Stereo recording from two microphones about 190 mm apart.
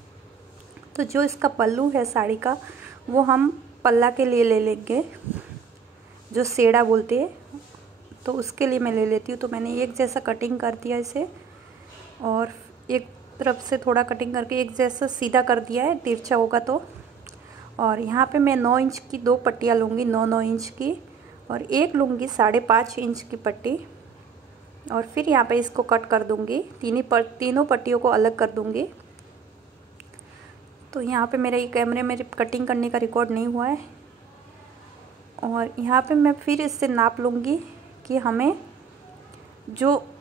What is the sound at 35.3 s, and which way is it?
A woman's voice, 15° right (ahead or behind).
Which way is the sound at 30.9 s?
15° right (ahead or behind).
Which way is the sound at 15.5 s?
10° right (ahead or behind).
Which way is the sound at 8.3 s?
15° right (ahead or behind).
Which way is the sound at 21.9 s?
15° right (ahead or behind).